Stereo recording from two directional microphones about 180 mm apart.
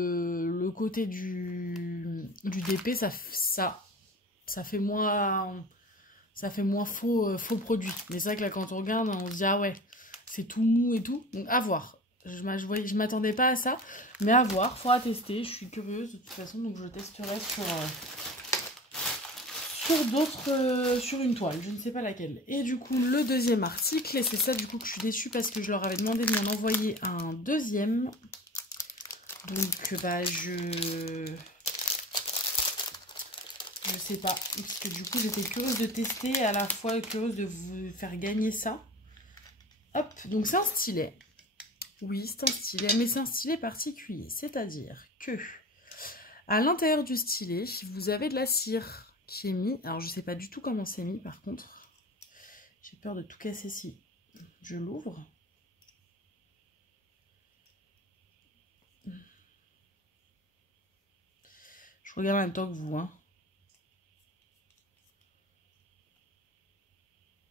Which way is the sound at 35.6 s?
15° left (ahead or behind).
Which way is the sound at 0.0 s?
50° left (ahead or behind).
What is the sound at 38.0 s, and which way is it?
Speech, 50° left (ahead or behind).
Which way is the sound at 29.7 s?
50° left (ahead or behind).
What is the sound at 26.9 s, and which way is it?
Speech, 50° left (ahead or behind).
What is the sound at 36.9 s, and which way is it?
Speech, 40° left (ahead or behind).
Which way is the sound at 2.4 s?
50° left (ahead or behind).